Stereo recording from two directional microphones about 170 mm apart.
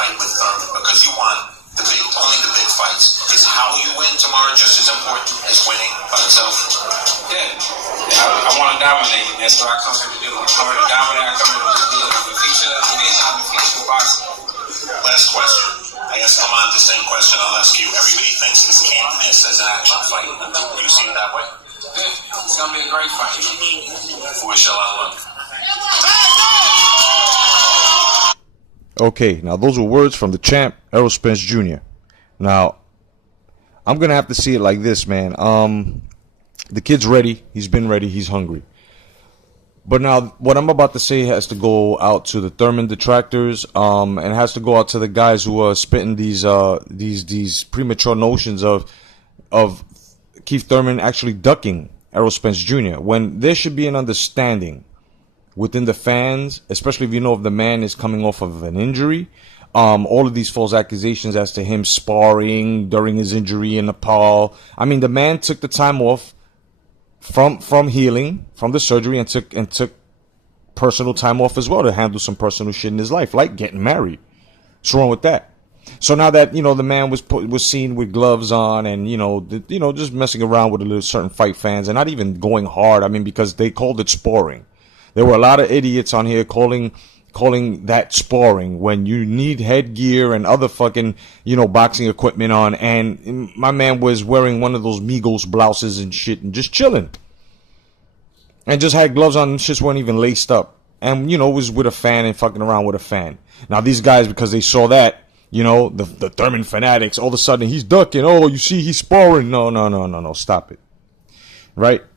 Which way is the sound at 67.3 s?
40° right (ahead or behind).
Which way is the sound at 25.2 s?
25° right (ahead or behind).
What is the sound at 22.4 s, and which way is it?
A man's voice, 35° right (ahead or behind).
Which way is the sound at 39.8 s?
45° right (ahead or behind).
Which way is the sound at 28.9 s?
50° right (ahead or behind).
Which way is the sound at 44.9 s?
30° right (ahead or behind).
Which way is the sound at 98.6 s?
45° right (ahead or behind).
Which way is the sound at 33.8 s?
50° right (ahead or behind).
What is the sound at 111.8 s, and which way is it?
Speech, 45° right (ahead or behind).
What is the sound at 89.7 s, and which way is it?
Speech, 40° right (ahead or behind).